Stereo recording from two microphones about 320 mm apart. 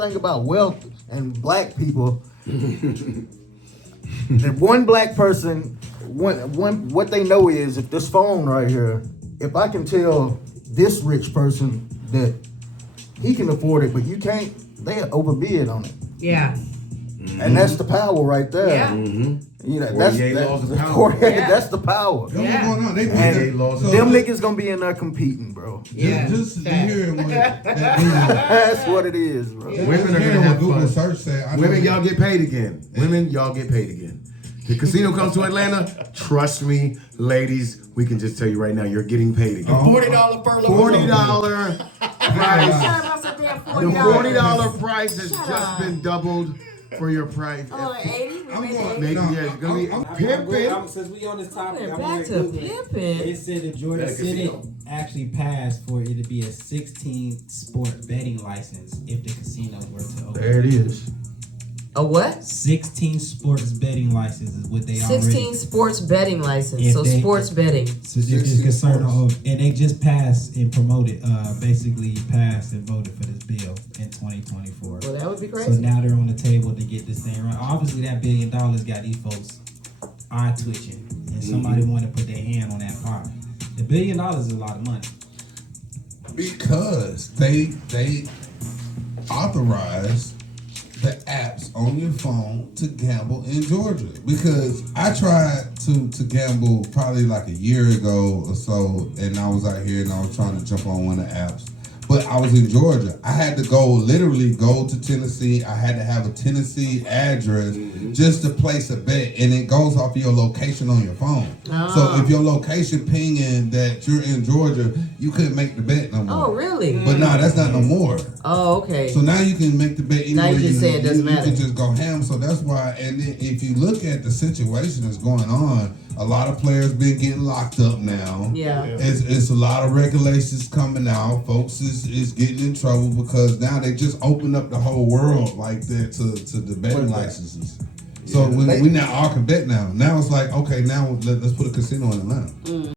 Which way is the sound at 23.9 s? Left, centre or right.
Centre.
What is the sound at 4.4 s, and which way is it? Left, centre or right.
Speech, centre.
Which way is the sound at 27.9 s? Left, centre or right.
Centre.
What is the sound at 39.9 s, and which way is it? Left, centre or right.
Speech, right.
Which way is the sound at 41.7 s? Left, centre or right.
Right.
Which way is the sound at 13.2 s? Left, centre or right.
Centre.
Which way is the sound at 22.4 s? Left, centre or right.
Left.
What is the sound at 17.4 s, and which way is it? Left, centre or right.
Speech, centre.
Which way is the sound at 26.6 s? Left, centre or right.
Left.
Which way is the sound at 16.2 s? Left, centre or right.
Left.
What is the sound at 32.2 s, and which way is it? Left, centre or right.
A man's voice, centre.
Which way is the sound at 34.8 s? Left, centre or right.
Centre.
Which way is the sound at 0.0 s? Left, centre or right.
Centre.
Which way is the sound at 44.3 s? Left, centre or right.
Centre.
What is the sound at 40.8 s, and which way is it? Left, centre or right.
A man's voice, centre.